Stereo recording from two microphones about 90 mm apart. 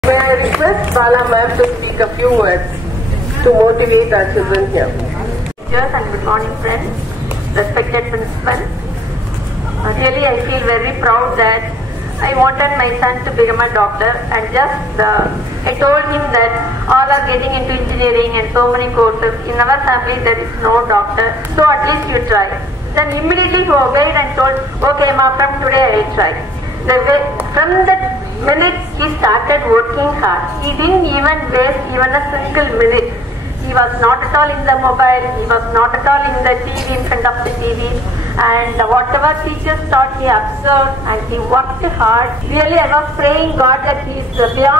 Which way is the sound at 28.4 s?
40° right (ahead or behind).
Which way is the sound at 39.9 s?
35° right (ahead or behind).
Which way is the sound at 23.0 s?
40° right (ahead or behind).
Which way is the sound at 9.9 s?
45° right (ahead or behind).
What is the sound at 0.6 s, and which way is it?
A woman's voice, 40° right (ahead or behind).